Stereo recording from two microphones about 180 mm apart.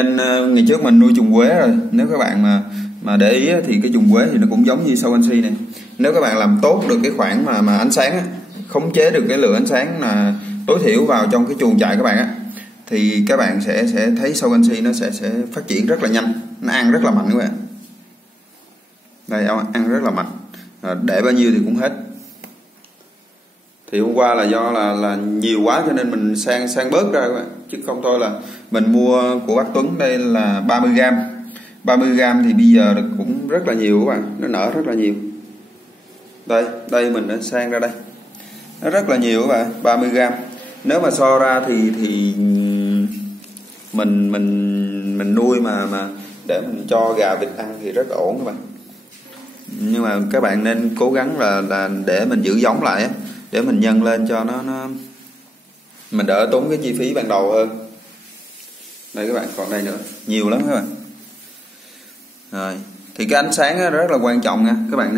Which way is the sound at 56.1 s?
Centre (ahead or behind).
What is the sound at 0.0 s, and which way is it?
Speech, 15° left (ahead or behind).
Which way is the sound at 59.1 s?
Centre (ahead or behind).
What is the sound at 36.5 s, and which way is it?
A man's voice, centre (ahead or behind).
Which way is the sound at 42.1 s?
25° left (ahead or behind).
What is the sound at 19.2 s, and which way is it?
Speech, centre (ahead or behind).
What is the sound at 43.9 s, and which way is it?
Speech, 10° left (ahead or behind).